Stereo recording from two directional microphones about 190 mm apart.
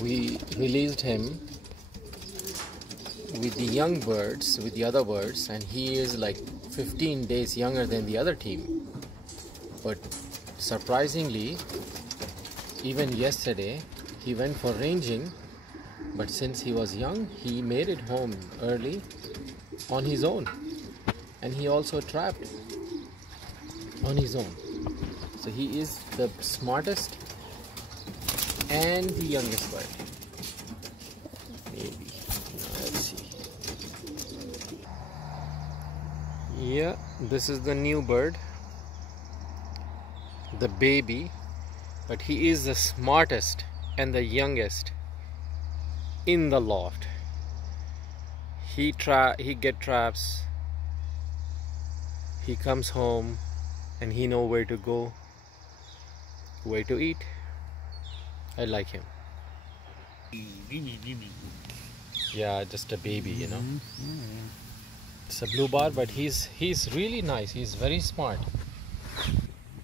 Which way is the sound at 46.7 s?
5° left (ahead or behind).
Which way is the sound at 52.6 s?
5° left (ahead or behind).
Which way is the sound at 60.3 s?
55° left (ahead or behind).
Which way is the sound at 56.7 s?
5° left (ahead or behind).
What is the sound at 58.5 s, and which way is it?
Speech, 5° left (ahead or behind).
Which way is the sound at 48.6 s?
10° left (ahead or behind).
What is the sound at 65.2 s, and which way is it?
Speech, 5° left (ahead or behind).